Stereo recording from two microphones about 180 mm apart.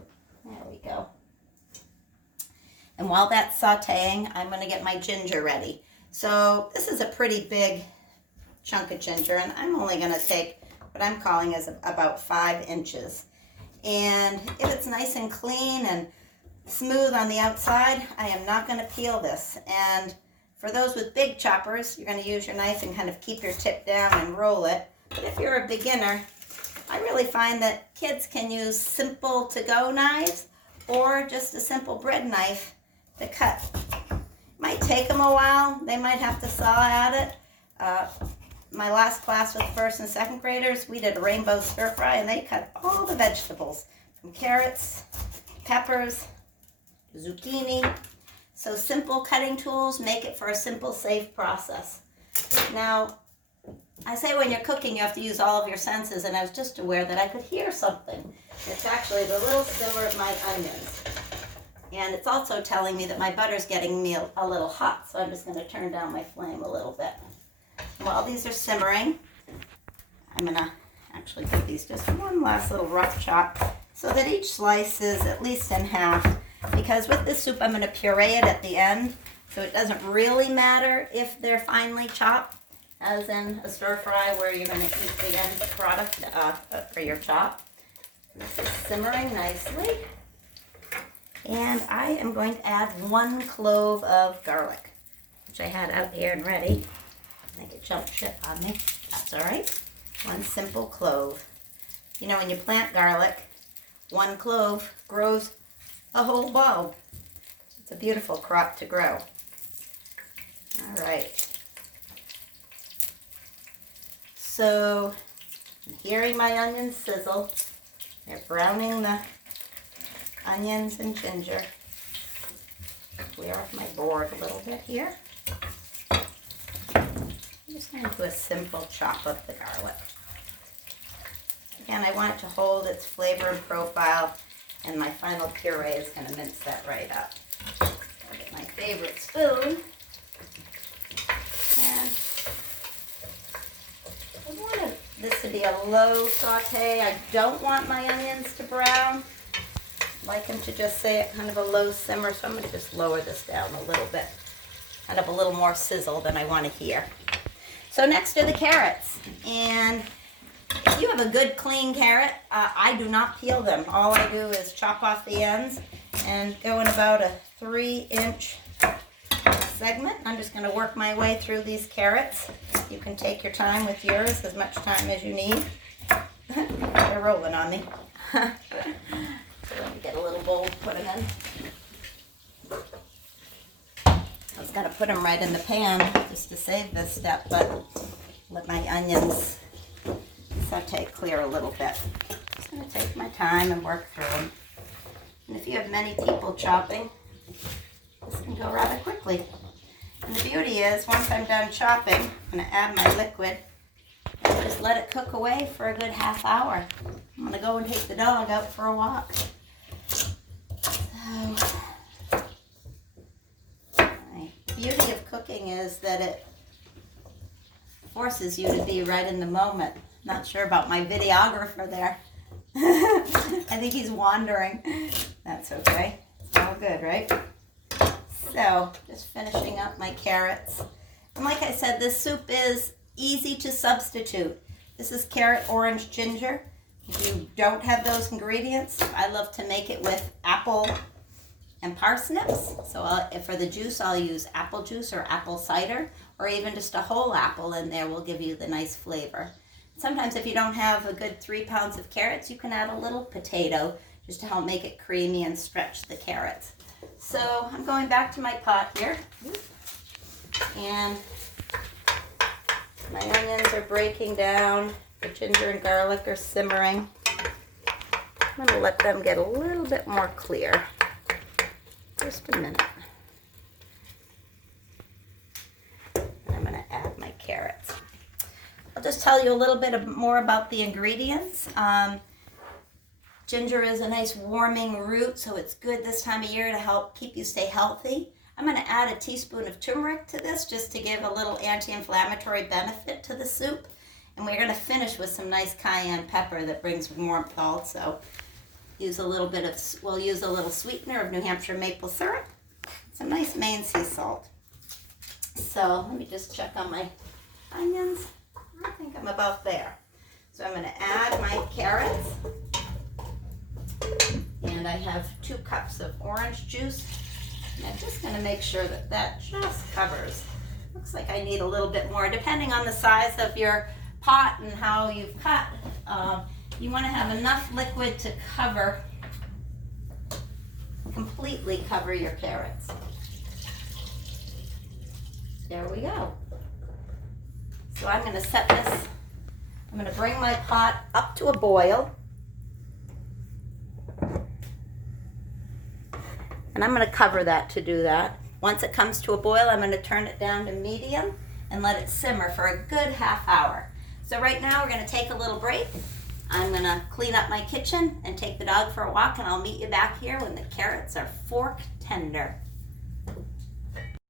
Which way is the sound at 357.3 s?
20° left (ahead or behind).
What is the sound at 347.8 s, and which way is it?
A woman's voice, 25° left (ahead or behind).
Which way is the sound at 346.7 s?
15° left (ahead or behind).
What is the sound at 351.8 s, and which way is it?
A woman's voice, 25° left (ahead or behind).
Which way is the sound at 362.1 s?
20° left (ahead or behind).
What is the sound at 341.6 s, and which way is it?
A woman's voice, 15° left (ahead or behind).